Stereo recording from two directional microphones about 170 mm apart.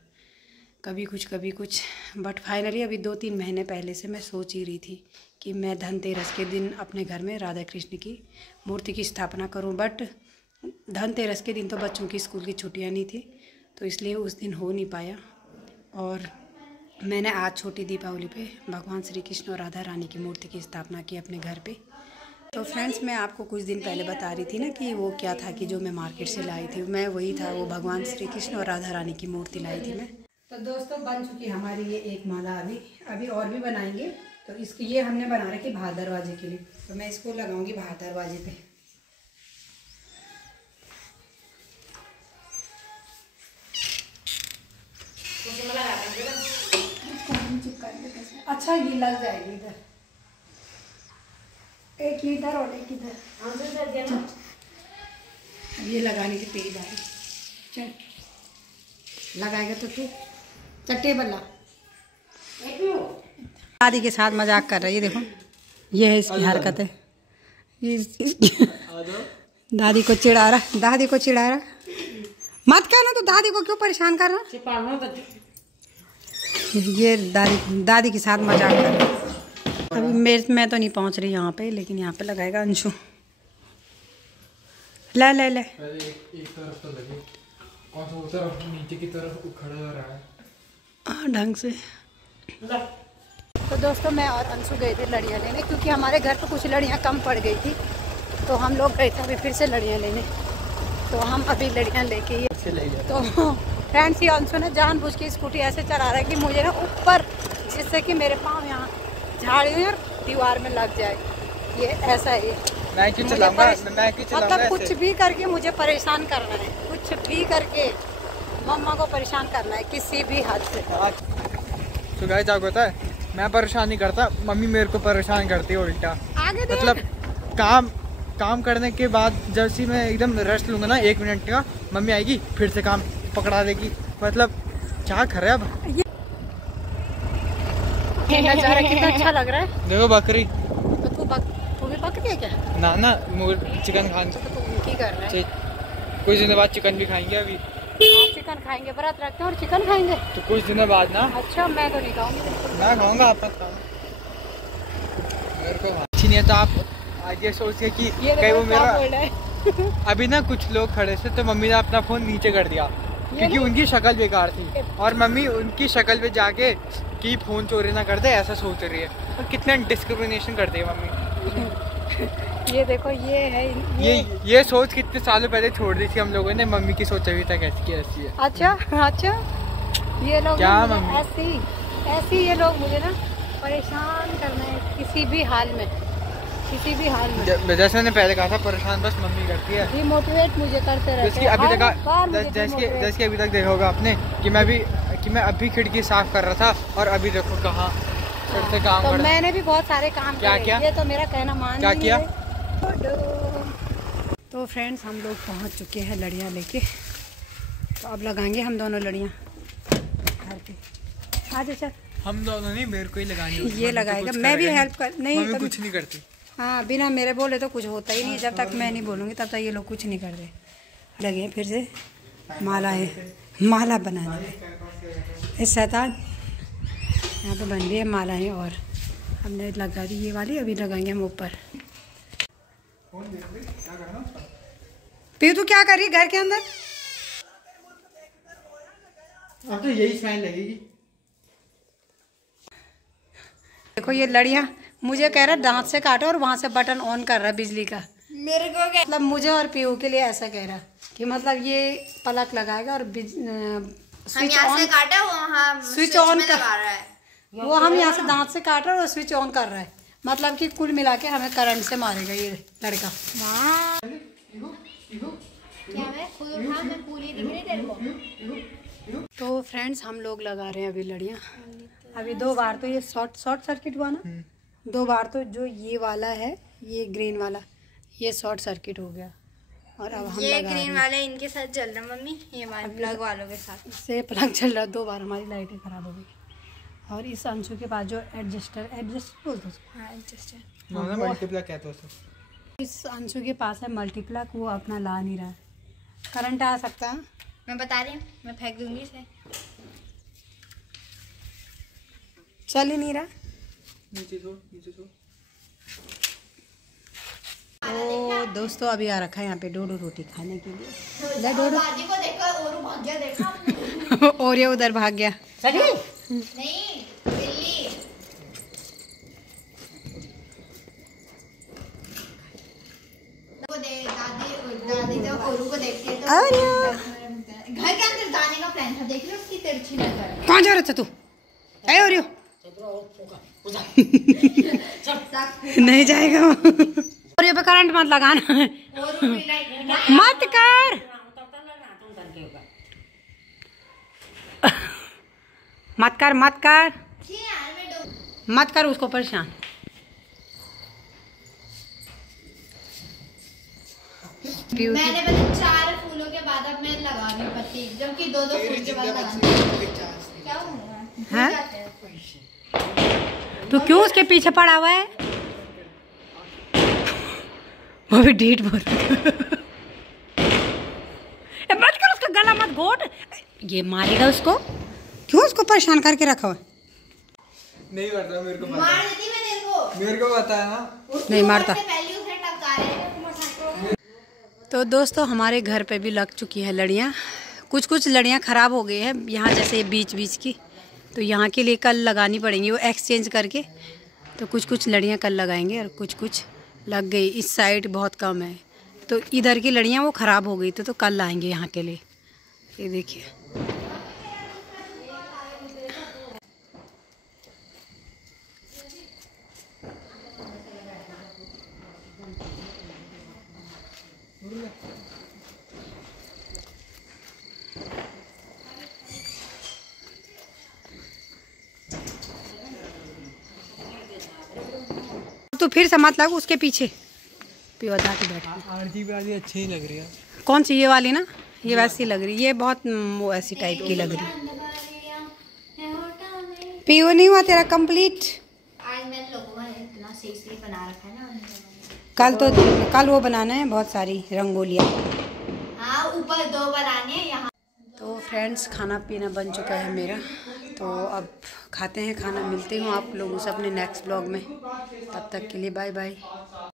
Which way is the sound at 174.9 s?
25° right (ahead or behind).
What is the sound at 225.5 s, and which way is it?
Speech, 10° right (ahead or behind).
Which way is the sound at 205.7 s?
15° left (ahead or behind).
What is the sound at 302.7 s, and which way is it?
A woman's voice, 5° left (ahead or behind).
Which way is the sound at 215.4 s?
15° right (ahead or behind).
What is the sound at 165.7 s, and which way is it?
Speech, 20° right (ahead or behind).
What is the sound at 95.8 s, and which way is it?
Speech, centre (ahead or behind).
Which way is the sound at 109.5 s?
5° left (ahead or behind).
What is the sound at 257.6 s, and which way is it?
A woman's voice, 10° left (ahead or behind).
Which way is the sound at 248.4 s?
45° right (ahead or behind).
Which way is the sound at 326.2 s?
15° right (ahead or behind).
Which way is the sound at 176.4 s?
30° right (ahead or behind).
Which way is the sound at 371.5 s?
10° right (ahead or behind).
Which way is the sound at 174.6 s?
15° right (ahead or behind).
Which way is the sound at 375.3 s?
Centre (ahead or behind).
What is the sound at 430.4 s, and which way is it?
Speech, 10° right (ahead or behind).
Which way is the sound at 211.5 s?
15° left (ahead or behind).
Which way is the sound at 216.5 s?
25° left (ahead or behind).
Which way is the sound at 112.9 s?
60° right (ahead or behind).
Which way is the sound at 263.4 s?
40° right (ahead or behind).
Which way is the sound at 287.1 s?
10° left (ahead or behind).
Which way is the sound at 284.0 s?
10° left (ahead or behind).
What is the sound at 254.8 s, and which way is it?
A woman's voice, 20° right (ahead or behind).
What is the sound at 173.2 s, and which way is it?
Speech, 40° left (ahead or behind).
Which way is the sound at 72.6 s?
40° right (ahead or behind).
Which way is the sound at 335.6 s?
5° right (ahead or behind).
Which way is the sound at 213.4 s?
5° left (ahead or behind).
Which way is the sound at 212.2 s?
10° right (ahead or behind).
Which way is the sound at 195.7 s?
20° right (ahead or behind).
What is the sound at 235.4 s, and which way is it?
Speech, 5° right (ahead or behind).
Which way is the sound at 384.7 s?
Centre (ahead or behind).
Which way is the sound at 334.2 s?
Centre (ahead or behind).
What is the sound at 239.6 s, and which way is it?
Speech, 50° left (ahead or behind).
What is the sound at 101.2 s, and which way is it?
Speech, 5° left (ahead or behind).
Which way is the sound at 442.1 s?
10° right (ahead or behind).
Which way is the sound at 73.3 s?
25° right (ahead or behind).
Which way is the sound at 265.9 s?
20° left (ahead or behind).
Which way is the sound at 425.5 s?
5° right (ahead or behind).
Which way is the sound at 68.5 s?
30° right (ahead or behind).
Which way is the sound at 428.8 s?
55° right (ahead or behind).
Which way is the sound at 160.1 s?
Centre (ahead or behind).